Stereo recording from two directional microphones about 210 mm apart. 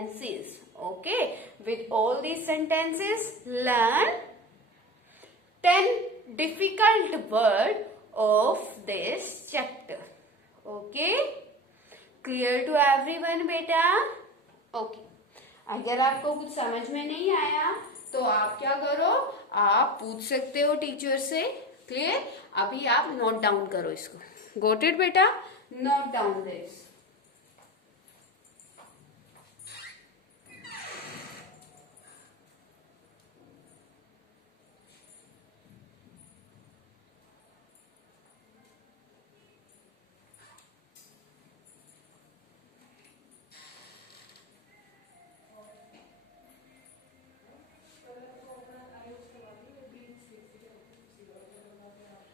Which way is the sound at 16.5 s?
30° left (ahead or behind).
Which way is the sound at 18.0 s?
50° left (ahead or behind).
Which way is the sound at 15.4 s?
15° left (ahead or behind).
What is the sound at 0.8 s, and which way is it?
A woman's voice, 10° right (ahead or behind).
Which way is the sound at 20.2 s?
45° left (ahead or behind).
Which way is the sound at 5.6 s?
5° right (ahead or behind).